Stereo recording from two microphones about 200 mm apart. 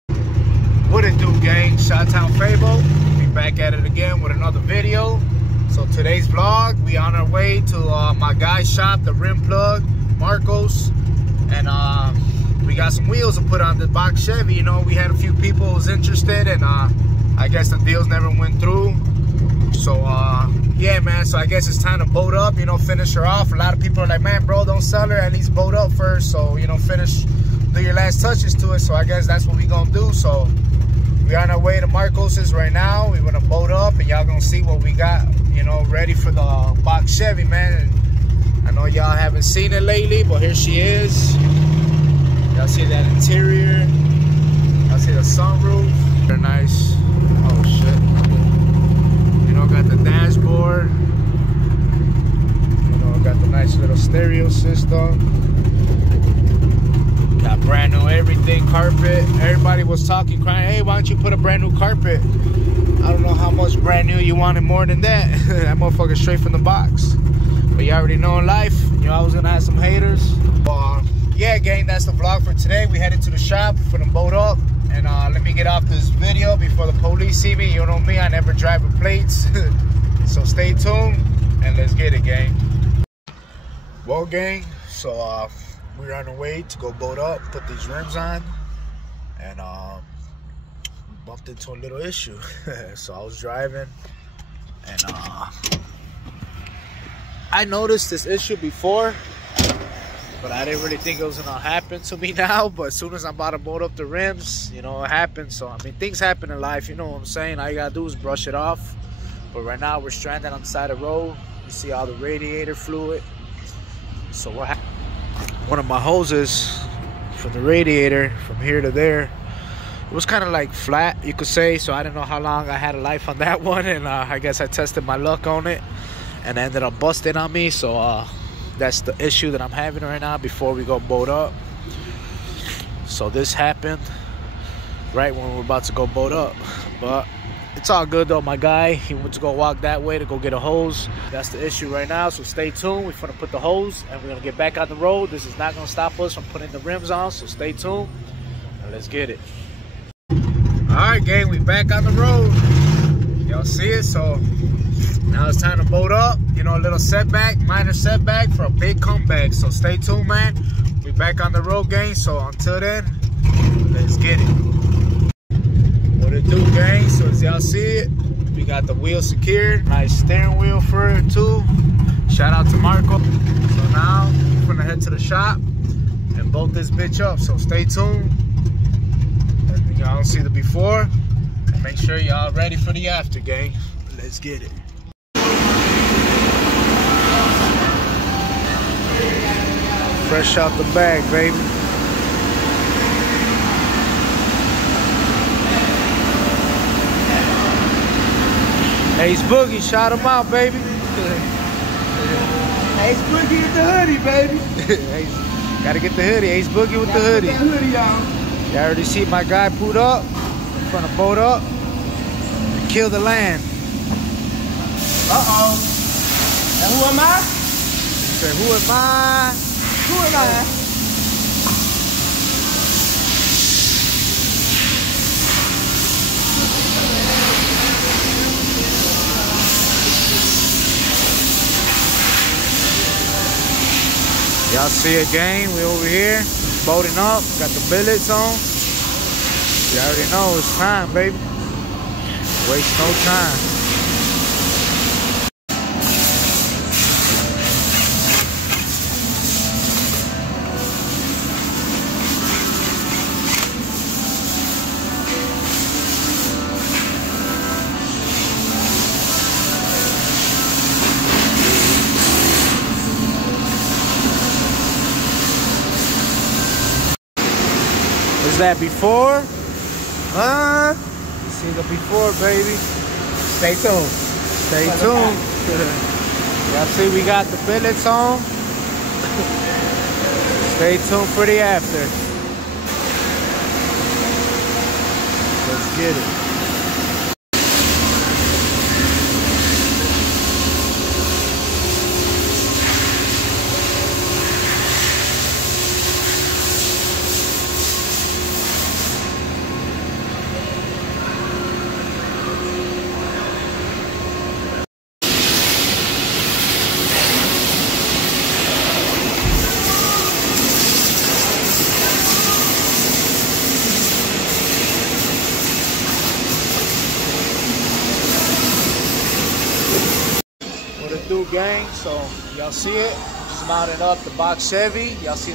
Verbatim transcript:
What it do, gang? Chi-Town Fable. Be back at it again with another video. So today's vlog, we on our way to uh, my guy's shop, the Rim Plug, Marcos, and uh, we got some wheels to put on the box Chevy. You know, we had a few people who was interested, and uh, I guess the deals never went through. So uh, yeah, man. So I guess it's time to boat up. You know, finish her off. A lot of people are like, man, bro, don't sell her. At least boat up first. So you know, finish, do your last touches to it. So I guess that's what we gonna do. So we're on our way to Marcos's right now. We're gonna boat up, and y'all gonna see what we got, you know, ready for the box Chevy, man. And I know y'all haven't seen it lately, but here she is. Y'all see that interior? Y'all see the sunroof? They're nice. Oh shit. You know, got the dashboard. You know, got the nice little stereo system. Got brand new everything, carpet. Everybody was talking, crying, hey, why don't you put a brand new carpet? I don't know how much brand new you wanted more than that. That motherfucker straight from the box. But you already know in life, you know, I was gonna have some haters. Uh, yeah, gang, that's the vlog for today. We headed to the shop for the boat up. And uh, let me get off this video before the police see me. You know me, I never drive with plates. So stay tuned and let's get it, gang. Well, gang, so uh, we're on the way to go boat up, put these rims on, and um, bumped into a little issue. So I was driving, and uh, I noticed this issue before, but I didn't really think it was gonna happen to me now. But as soon as I'm about to boat up the rims, you know, it happened. So I mean, things happen in life, you know what I'm saying? All you gotta do is brush it off. But right now we're stranded on the side of the road. You see all the radiator fluid. So what happened? One of my hoses for the radiator from here to there, it was kind of like flat, you could say. So I didn't know how long I had a life on that one, and uh, I guess I tested my luck on it, and it ended up busting on me. So uh, that's the issue that I'm having right now before we go boat up. So this happened right when we're about to go boat up, but it's all good though. My guy, he went to go walk that way to go get a hose. That's the issue right now, so stay tuned. We're gonna put the hose and we're gonna get back on the road. This is not gonna stop us from putting the rims on, so stay tuned and let's get it. All right, gang, we back on the road. Y'all see it? So now it's time to boat up. You know, a little setback, minor setback for a big comeback. So stay tuned, man. We back on the road, gang. So until then. Let's get it. What it do, gang? So as y'all see it, we got the wheel secured. Nice steering wheel for it too. Shout out to Marco. So now we're gonna head to the shop and bolt this bitch up. So stay tuned. Y'all see the before. And make sure y'all ready for the after, gang. Let's get it. Fresh out the bag, baby. Ace Boogie, shout him out, baby. Ace Boogie with the hoodie, baby. Ace, gotta get the hoodie. Ace Boogie with the hoodie. That hoodie on. You already see my guy pulled up, in front of boat up, and kill the land. Uh-oh. And who am I? He said, who am I? Who am I? Y'all see it, gang? We over here, boating up, got the billets on. You already know it's time, baby. Waste no time. Was that before? Huh? See the before, baby. Stay tuned. Stay tuned. Y'all see we got the billets on. Stay tuned for the after. Let's get it. What it do, gang? So y'all see it, just mounted up the box Chevy. Y'all see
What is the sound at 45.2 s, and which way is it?
Speech, 10° left (ahead or behind).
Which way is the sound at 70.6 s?
Centre (ahead or behind).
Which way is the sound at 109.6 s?
20° right (ahead or behind).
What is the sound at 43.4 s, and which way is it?
Speech, 30° left (ahead or behind).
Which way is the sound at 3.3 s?
5° left (ahead or behind).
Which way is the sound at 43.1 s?
45° left (ahead or behind).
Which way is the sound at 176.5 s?
15° left (ahead or behind).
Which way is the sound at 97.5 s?
20° left (ahead or behind).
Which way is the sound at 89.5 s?
Centre (ahead or behind).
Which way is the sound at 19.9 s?
5° left (ahead or behind).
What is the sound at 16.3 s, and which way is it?
Speech, 10° left (ahead or behind).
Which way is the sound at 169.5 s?
20° left (ahead or behind).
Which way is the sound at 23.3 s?
10° left (ahead or behind).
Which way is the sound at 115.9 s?
Centre (ahead or behind).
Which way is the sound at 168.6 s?
35° left (ahead or behind).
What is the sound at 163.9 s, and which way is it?
Vehicle, 15° left (ahead or behind).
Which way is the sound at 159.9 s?
10° left (ahead or behind).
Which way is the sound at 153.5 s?
5° left (ahead or behind).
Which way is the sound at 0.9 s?
5° left (ahead or behind).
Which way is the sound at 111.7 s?
15° right (ahead or behind).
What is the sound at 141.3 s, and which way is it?
Speech, 10° right (ahead or behind).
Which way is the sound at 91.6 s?
5° left (ahead or behind).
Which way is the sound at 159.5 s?
15° right (ahead or behind).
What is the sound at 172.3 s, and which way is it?
Speech, 10° left (ahead or behind).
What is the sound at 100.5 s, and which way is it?
Speech, centre (ahead or behind).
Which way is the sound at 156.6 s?
15° left (ahead or behind).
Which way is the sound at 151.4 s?
Centre (ahead or behind).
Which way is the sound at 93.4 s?
10° left (ahead or behind).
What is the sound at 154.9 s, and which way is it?
Vehicle, 5° left (ahead or behind).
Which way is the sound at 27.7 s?
15° left (ahead or behind).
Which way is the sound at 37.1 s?
15° left (ahead or behind).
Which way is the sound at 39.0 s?
20° left (ahead or behind).